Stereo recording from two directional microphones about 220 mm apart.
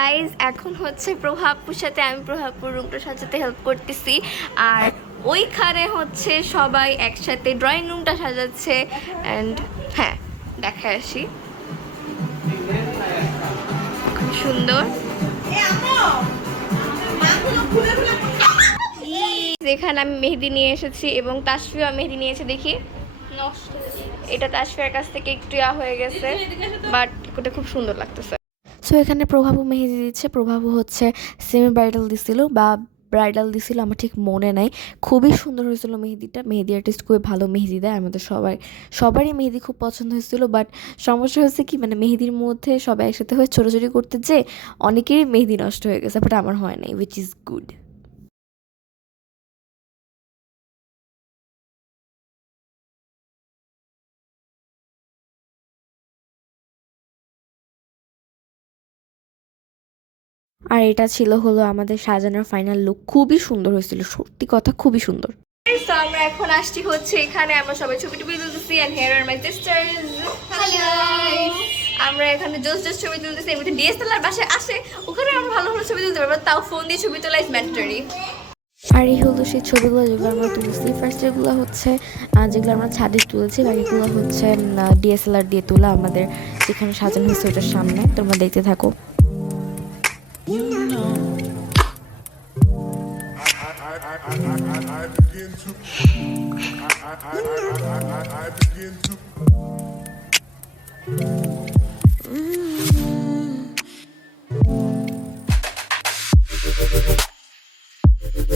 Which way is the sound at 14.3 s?
5° right (ahead or behind).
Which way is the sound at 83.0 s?
55° right (ahead or behind).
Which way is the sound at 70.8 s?
5° left (ahead or behind).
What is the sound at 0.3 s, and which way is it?
A woman's voice, centre (ahead or behind).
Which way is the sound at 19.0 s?
Centre (ahead or behind).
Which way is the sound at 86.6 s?
Centre (ahead or behind).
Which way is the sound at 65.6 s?
Centre (ahead or behind).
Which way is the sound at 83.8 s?
Centre (ahead or behind).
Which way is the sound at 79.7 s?
Centre (ahead or behind).